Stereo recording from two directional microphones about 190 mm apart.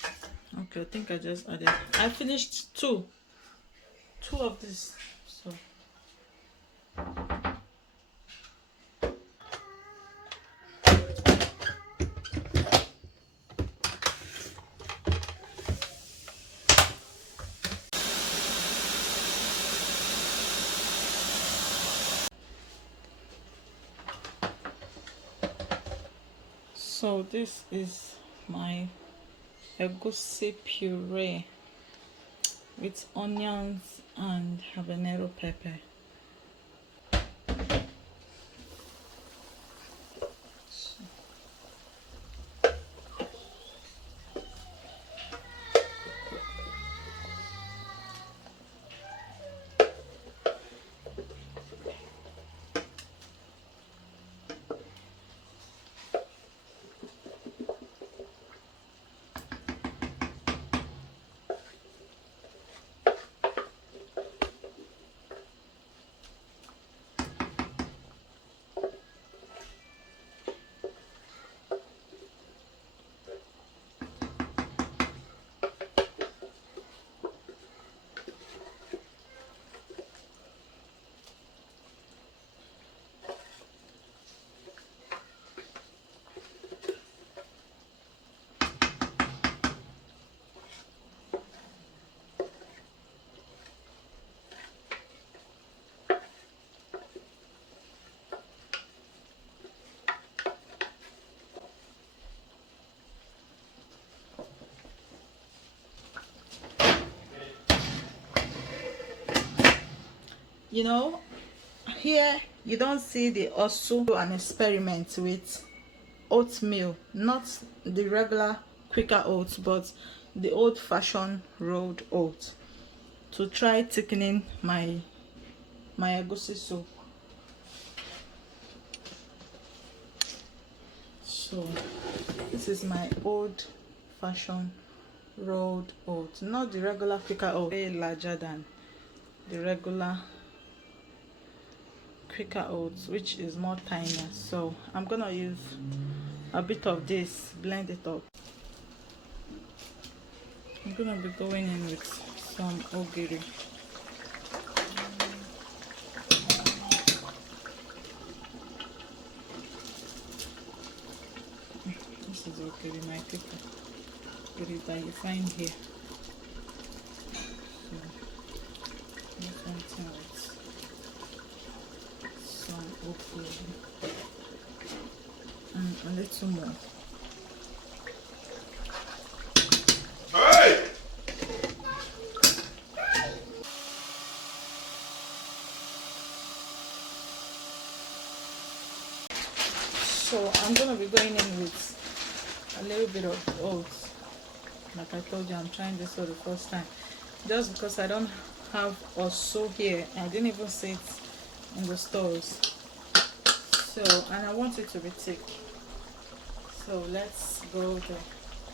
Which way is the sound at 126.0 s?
35° right (ahead or behind).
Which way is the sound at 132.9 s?
20° right (ahead or behind).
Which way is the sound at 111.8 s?
30° right (ahead or behind).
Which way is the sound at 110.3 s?
25° right (ahead or behind).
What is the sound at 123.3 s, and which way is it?
Speech, 35° right (ahead or behind).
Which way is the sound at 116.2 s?
20° right (ahead or behind).